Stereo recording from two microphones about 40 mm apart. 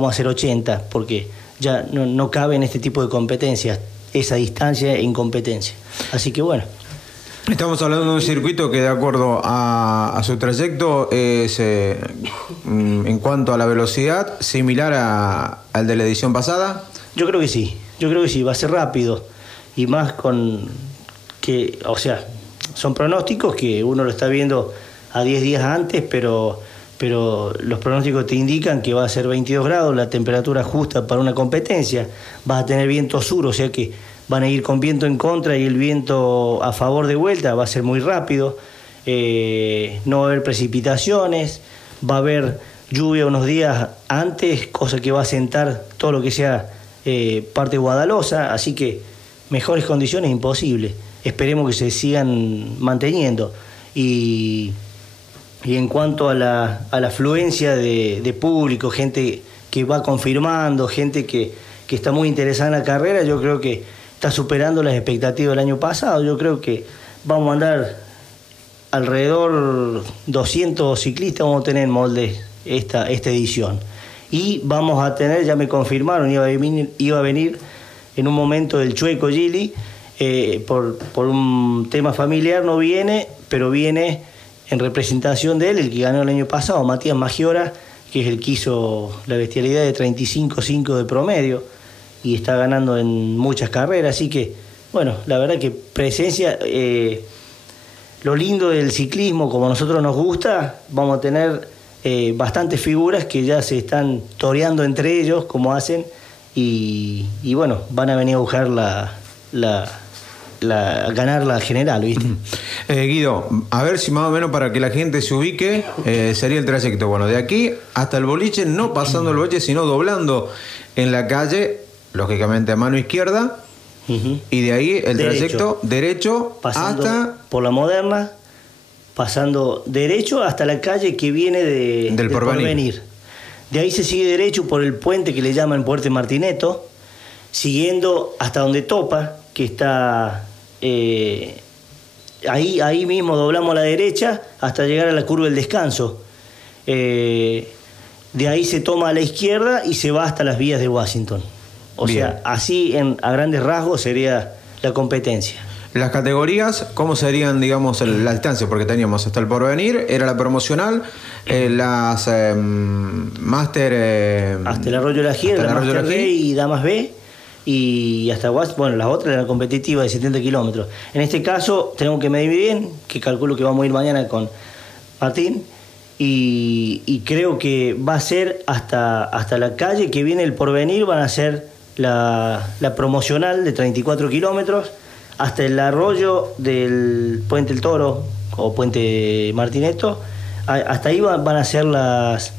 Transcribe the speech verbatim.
Vamos a hacer ochenta porque ya no, no cabe en este tipo de competencias esa distancia en competencia. Así que bueno. Estamos hablando de un circuito que de acuerdo a, a su trayecto es, eh, en cuanto a la velocidad, similar a, al de la edición pasada. Yo creo que sí, yo creo que sí, va a ser rápido. Y más con que, o sea, son pronósticos que uno lo está viendo a diez días antes, pero... pero los pronósticos te indican que va a ser veintidós grados, la temperatura justa para una competencia, vas a tener viento sur, o sea que van a ir con viento en contra y el viento a favor de vuelta, va a ser muy rápido, eh, no va a haber precipitaciones, va a haber lluvia unos días antes, cosa que va a sentar todo lo que sea eh, parte guadalosa, así que mejores condiciones imposible, esperemos que se sigan manteniendo. Y... Y en cuanto a la, a la afluencia de, de público, gente que va confirmando, gente que, que está muy interesada en la carrera, yo creo que está superando las expectativas del año pasado. Yo creo que vamos a andar alrededor doscientos ciclistas, vamos a tener en Moldes esta, esta edición. Y vamos a tener, ya me confirmaron, iba a venir, iba a venir en un momento el Chueco Gili, eh, por, por un tema familiar no viene, pero viene... en representación de él, el que ganó el año pasado, Matías Maggiora, que es el que hizo la bestialidad de treinta y cinco punto cinco de promedio y está ganando en muchas carreras, así que, bueno, la verdad que presencia, eh, lo lindo del ciclismo, como a nosotros nos gusta, vamos a tener eh, bastantes figuras que ya se están toreando entre ellos, como hacen, y, y bueno, van a venir a buscar la... la La, ganar la general, ¿viste? Eh, Guido, a ver si más o menos para que la gente se ubique, eh, sería el trayecto. Bueno, de aquí hasta el boliche, no pasando el boliche, sino doblando en la calle, lógicamente a mano izquierda, uh-huh. Y de ahí el derecho. trayecto derecho pasando hasta... por la Moderna, pasando derecho hasta la calle que viene de, del Porvenir. Porvenir. De ahí se sigue derecho por el puente que le llaman Puente Martineto, siguiendo hasta donde topa, que está... Eh, ahí, ahí mismo doblamos a la derecha hasta llegar a la curva del descanso. Eh, de ahí se toma a la izquierda y se va hasta las vías de Washington. O Bien. sea, así en, a grandes rasgos sería la competencia. Las categorías, ¿cómo serían, digamos, el, la distancia? Porque teníamos hasta el Porvenir, era la promocional, eh, las eh, Master... Eh, hasta el Arroyo de la Gira, la Master B y Damas B. Y hasta bueno, las otras eran competitivas de setenta kilómetros. En este caso tenemos que medir bien, que calculo que vamos a ir mañana con Martín, y, y creo que va a ser hasta, hasta la calle que viene el Porvenir, van a ser la, la promocional de treinta y cuatro kilómetros, hasta el arroyo del Puente El Toro o Puente Martineto, hasta ahí van a ser las,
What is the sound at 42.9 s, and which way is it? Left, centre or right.
Speech, centre.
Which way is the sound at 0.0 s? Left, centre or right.
Centre.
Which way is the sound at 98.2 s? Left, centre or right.
Centre.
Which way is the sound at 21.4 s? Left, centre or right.
Centre.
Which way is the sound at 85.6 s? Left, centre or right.
Centre.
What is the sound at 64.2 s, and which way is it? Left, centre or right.
Speech, centre.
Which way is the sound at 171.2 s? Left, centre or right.
Centre.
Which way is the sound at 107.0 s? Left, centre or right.
Centre.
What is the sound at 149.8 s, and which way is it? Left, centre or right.
Speech, centre.